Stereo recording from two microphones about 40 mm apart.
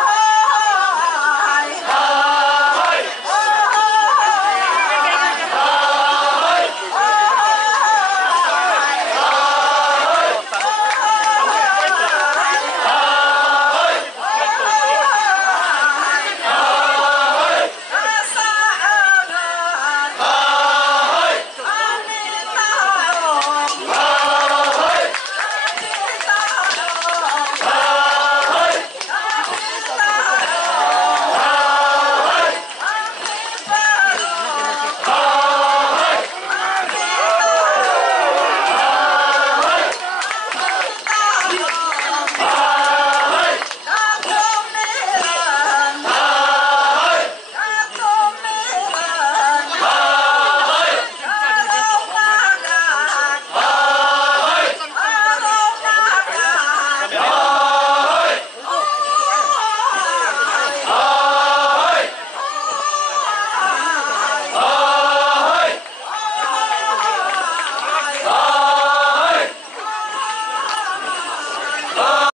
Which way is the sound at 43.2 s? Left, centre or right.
Centre.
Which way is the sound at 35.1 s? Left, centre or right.
Centre.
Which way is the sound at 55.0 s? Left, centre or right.
Left.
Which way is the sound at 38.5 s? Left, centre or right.
Centre.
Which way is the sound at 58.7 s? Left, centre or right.
Left.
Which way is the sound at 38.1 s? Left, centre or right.
Centre.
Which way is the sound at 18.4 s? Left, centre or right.
Left.